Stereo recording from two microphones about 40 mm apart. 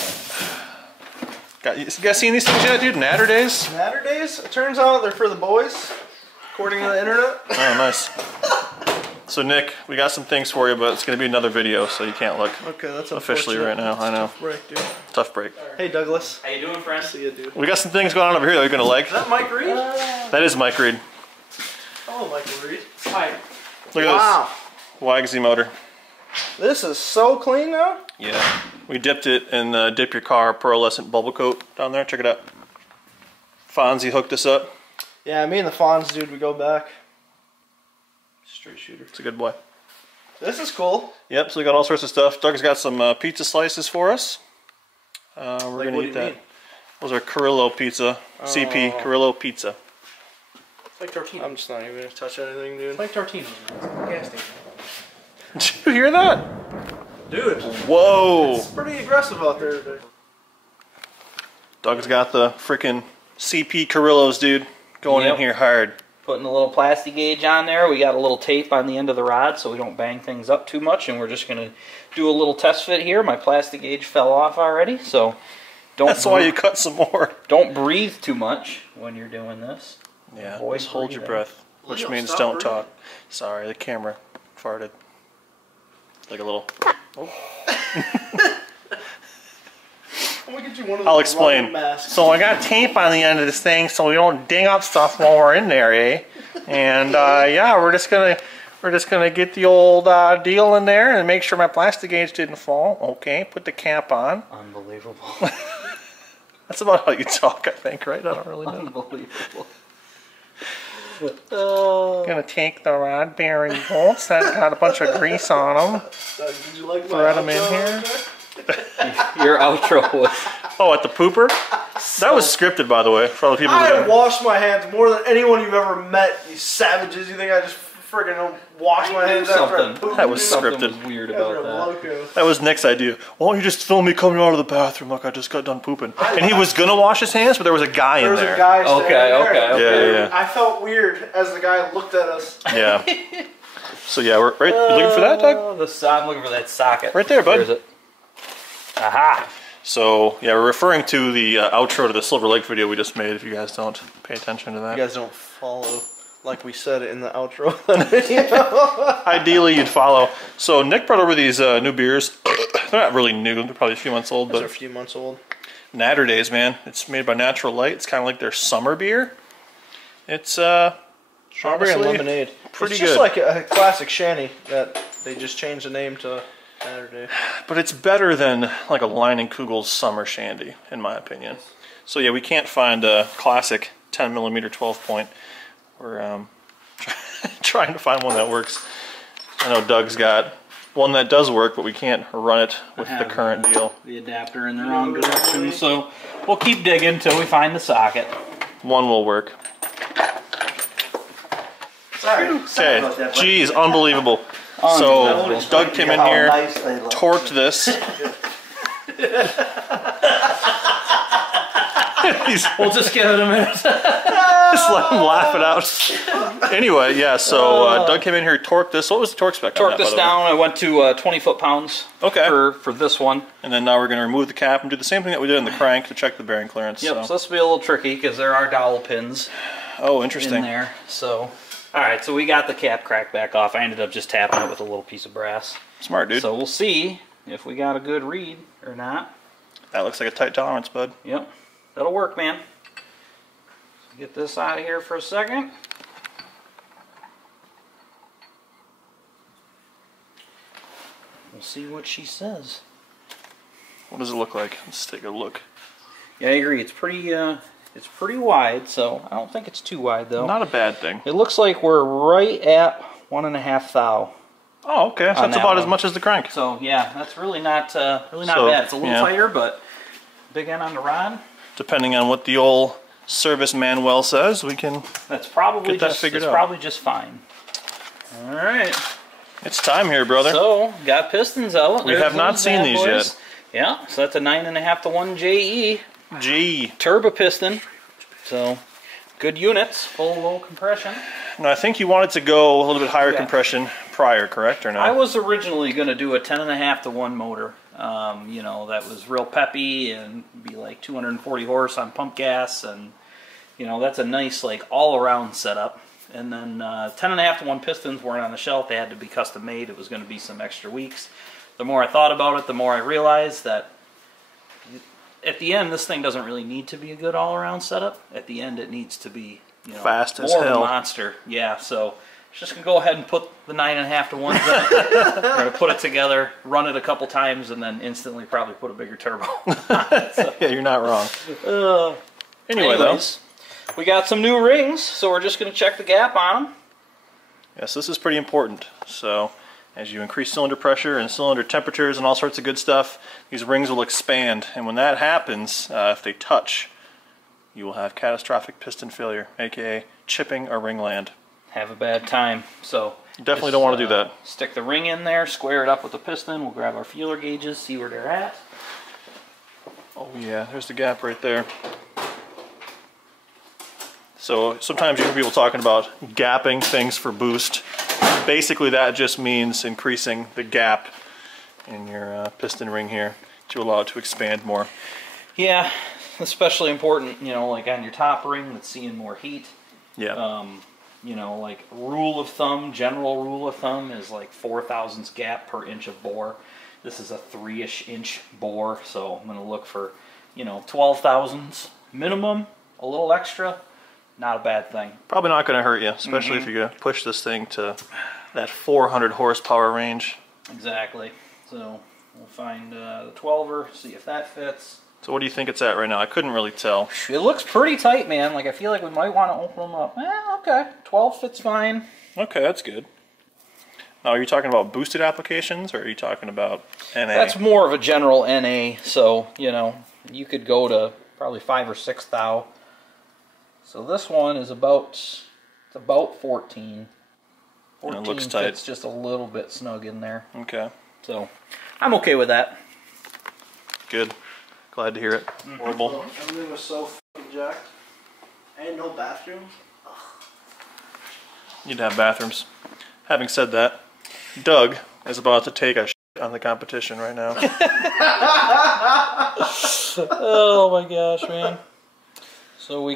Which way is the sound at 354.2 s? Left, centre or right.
Centre.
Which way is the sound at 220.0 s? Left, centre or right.
Centre.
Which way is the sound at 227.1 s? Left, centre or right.
Centre.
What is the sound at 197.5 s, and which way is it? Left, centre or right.
Speech, centre.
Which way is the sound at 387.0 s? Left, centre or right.
Centre.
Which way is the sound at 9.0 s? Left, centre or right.
Centre.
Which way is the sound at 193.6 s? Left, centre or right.
Centre.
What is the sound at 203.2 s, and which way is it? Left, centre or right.
Coin, centre.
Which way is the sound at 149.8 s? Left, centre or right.
Centre.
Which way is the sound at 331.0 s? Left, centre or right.
Centre.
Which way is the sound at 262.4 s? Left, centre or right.
Centre.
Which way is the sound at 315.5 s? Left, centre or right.
Centre.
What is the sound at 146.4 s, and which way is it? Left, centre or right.
Speech, right.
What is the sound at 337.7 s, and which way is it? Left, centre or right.
Speech, centre.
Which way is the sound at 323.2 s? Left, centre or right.
Centre.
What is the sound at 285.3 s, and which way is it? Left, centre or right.
Speech, centre.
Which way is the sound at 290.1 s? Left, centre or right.
Centre.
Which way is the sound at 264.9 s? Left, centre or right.
Left.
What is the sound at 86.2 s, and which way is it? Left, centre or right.
Speech, centre.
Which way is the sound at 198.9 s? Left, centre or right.
Left.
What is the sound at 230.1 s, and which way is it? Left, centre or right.
Speech, centre.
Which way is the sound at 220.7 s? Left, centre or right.
Centre.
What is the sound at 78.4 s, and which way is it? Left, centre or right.
Speech, centre.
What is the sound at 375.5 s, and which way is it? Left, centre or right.
Speech, right.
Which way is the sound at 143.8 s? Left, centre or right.
Centre.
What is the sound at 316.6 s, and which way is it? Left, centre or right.
Speech, right.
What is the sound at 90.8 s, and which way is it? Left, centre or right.
Speech, centre.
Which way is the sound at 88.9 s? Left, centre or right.
Centre.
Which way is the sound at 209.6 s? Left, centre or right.
Right.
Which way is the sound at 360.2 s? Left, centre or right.
Centre.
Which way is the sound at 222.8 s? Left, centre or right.
Centre.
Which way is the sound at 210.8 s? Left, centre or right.
Right.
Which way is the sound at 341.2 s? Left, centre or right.
Left.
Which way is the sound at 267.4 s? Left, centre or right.
Centre.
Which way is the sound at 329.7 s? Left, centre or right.
Centre.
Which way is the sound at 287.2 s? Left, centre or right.
Right.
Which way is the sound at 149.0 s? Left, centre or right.
Centre.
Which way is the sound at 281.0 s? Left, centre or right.
Right.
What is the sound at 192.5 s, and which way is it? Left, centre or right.
Speech, left.